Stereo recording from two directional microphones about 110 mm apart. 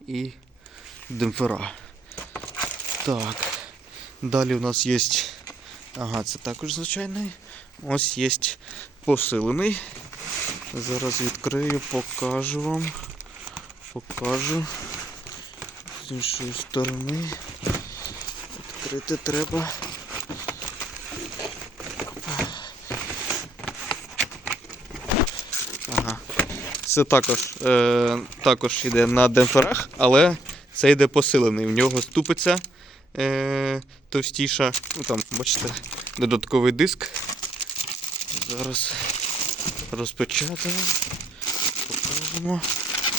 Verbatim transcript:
і демпфера. Так, далі у нас є, ага, це також звичайний, ось є посилений. Зараз відкрию, покажу вам, покажу з іншої сторони. Відкрити треба. Ага. Це також, е, також йде на демпферах, але це йде посилений. В нього ступиця е, товстіша. Ну там, бачите, додатковий диск. Зараз розпечатаємо, покажемо.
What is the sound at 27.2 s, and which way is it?
Speech, 5° left (ahead or behind).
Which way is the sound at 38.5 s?
5° left (ahead or behind).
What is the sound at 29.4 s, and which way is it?
Speech, 10° left (ahead or behind).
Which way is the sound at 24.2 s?
5° left (ahead or behind).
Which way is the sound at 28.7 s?
10° left (ahead or behind).